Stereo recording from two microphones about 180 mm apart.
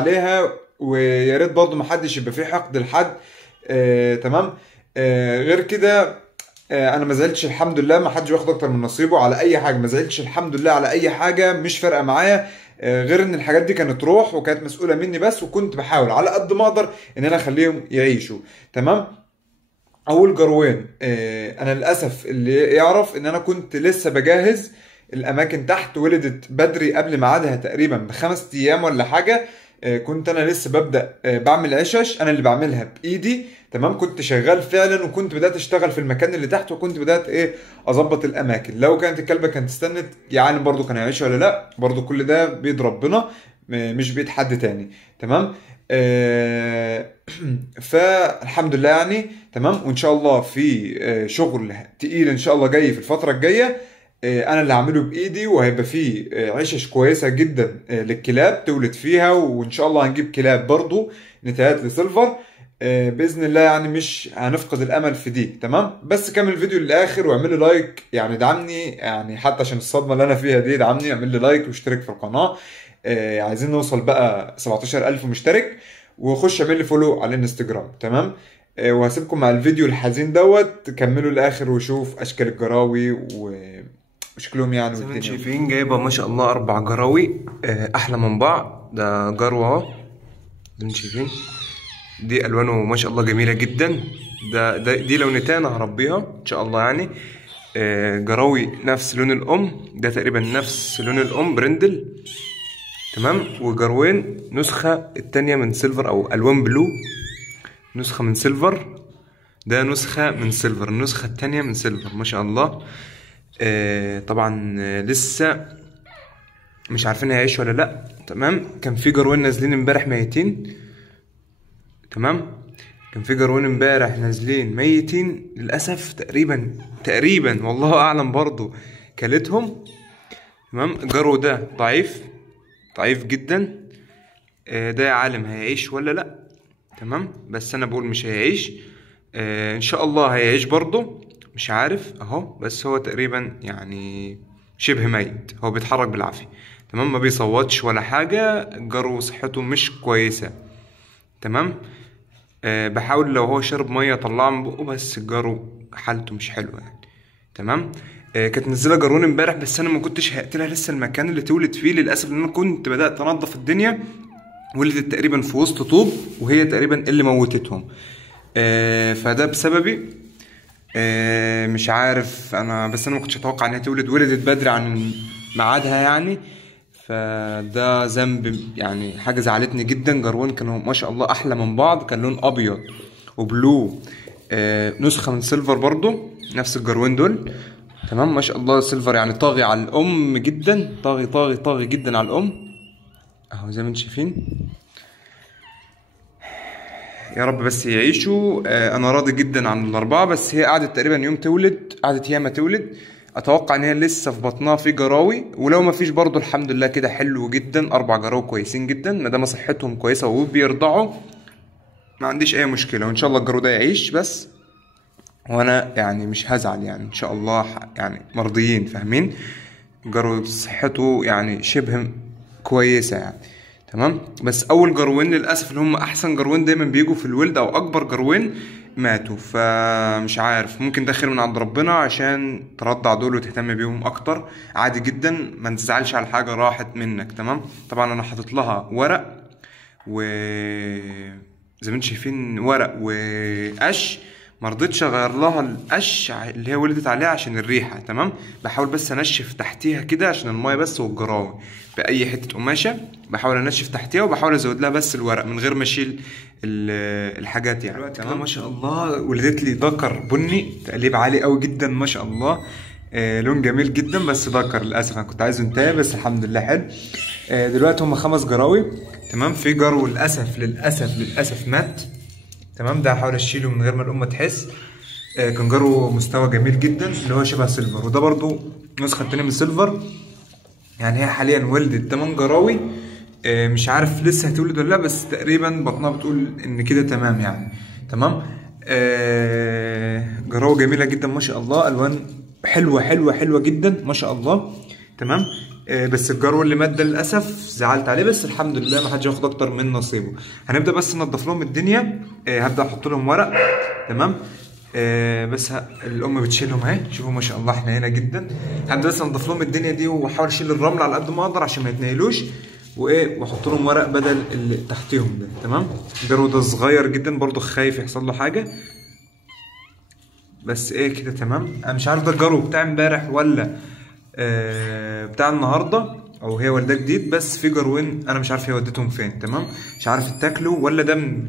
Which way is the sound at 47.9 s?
Centre (ahead or behind).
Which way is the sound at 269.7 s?
15° right (ahead or behind).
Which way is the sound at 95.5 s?
20° left (ahead or behind).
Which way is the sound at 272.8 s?
5° right (ahead or behind).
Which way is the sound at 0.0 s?
5° right (ahead or behind).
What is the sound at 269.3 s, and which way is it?
A man's voice, centre (ahead or behind).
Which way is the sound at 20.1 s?
Centre (ahead or behind).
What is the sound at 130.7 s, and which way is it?
A man's voice, centre (ahead or behind).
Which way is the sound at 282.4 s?
10° left (ahead or behind).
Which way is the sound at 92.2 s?
5° left (ahead or behind).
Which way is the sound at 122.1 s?
10° left (ahead or behind).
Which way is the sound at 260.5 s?
5° right (ahead or behind).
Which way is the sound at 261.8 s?
10° right (ahead or behind).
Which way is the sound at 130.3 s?
20° left (ahead or behind).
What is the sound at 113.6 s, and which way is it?
Mantra, 5° right (ahead or behind).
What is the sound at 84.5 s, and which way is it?
A man's voice, centre (ahead or behind).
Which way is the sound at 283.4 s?
5° right (ahead or behind).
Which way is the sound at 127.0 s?
Centre (ahead or behind).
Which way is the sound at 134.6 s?
10° left (ahead or behind).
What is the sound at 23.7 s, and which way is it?
Speech, centre (ahead or behind).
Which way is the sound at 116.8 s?
20° left (ahead or behind).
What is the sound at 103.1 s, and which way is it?
A man's voice, 10° left (ahead or behind).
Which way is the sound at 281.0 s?
20° right (ahead or behind).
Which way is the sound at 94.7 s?
5° left (ahead or behind).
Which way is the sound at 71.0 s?
Centre (ahead or behind).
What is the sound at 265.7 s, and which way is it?
Speech, 25° right (ahead or behind).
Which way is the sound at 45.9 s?
5° right (ahead or behind).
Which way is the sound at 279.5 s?
20° right (ahead or behind).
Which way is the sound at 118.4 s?
20° left (ahead or behind).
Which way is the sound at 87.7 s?
20° left (ahead or behind).